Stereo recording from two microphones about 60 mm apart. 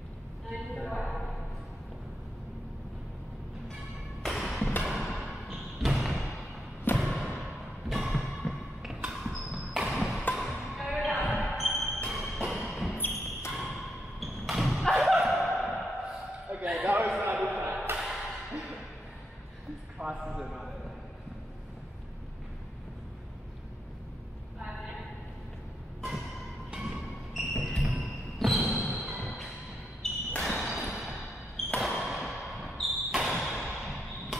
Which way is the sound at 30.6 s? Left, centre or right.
Centre.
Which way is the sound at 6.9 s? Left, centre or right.
Left.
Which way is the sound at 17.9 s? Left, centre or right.
Centre.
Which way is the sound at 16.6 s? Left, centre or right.
Centre.